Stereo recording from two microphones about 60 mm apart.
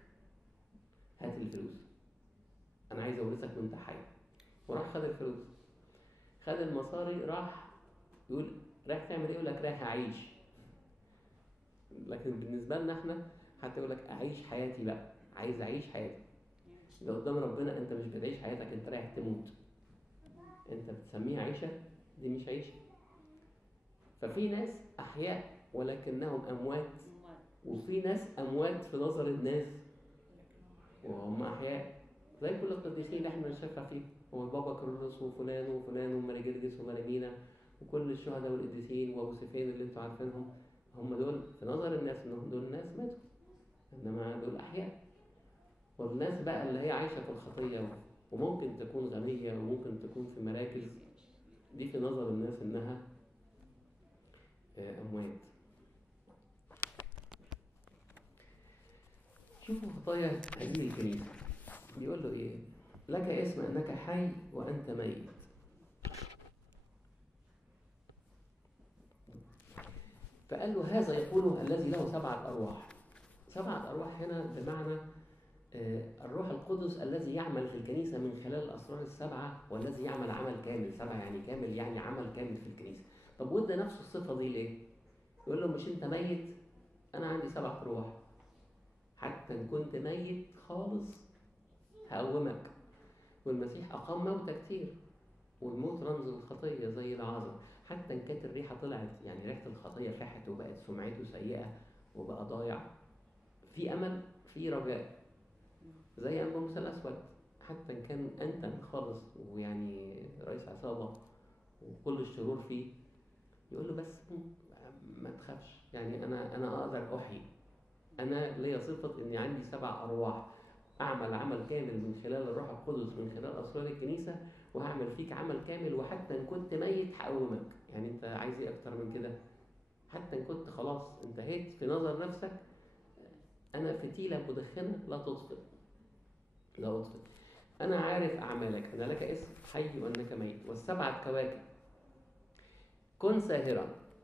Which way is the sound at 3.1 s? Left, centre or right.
Left.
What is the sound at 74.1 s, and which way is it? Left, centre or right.
Speech, left.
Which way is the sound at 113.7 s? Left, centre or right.
Left.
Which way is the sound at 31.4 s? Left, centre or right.
Left.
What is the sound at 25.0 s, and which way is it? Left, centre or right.
Speech, left.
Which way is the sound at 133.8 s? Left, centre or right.
Left.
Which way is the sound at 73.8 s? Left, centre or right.
Left.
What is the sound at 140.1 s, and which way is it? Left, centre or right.
A man's voice, left.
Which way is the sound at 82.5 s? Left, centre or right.
Left.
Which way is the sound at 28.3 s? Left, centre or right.
Left.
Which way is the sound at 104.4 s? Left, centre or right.
Left.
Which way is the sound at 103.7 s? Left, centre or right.
Left.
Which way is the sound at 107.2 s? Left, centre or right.
Left.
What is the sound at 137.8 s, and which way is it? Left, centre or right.
A woman's voice, left.